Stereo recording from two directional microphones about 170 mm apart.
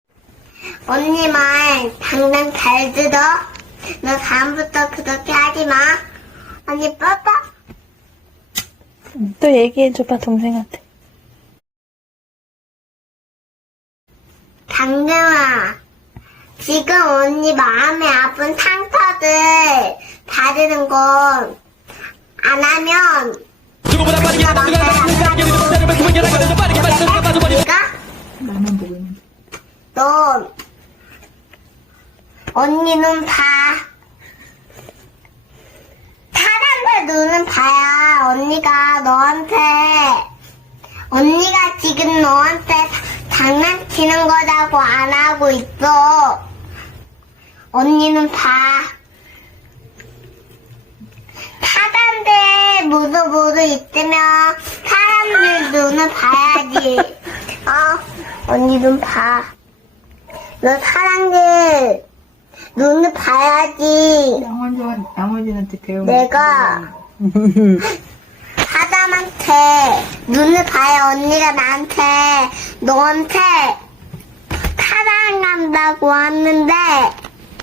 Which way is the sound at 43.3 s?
15° left (ahead or behind).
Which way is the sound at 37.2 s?
15° left (ahead or behind).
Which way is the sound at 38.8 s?
15° left (ahead or behind).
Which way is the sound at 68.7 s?
5° right (ahead or behind).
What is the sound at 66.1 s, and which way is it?
Cat, 15° right (ahead or behind).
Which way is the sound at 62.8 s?
10° right (ahead or behind).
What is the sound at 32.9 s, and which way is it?
Child singing, 5° left (ahead or behind).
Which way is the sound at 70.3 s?
5° right (ahead or behind).